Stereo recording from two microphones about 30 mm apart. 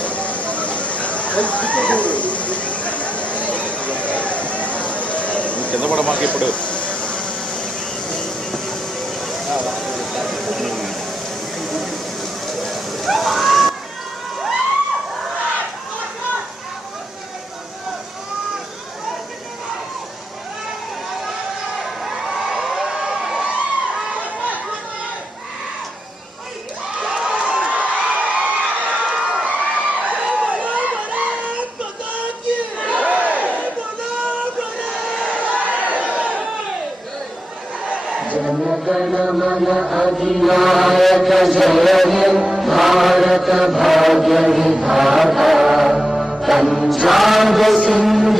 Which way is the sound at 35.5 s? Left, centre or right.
Right.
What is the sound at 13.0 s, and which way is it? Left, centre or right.
Water, centre.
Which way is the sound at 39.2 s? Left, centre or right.
Centre.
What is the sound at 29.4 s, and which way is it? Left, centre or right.
Crowd, right.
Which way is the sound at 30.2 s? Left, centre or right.
Right.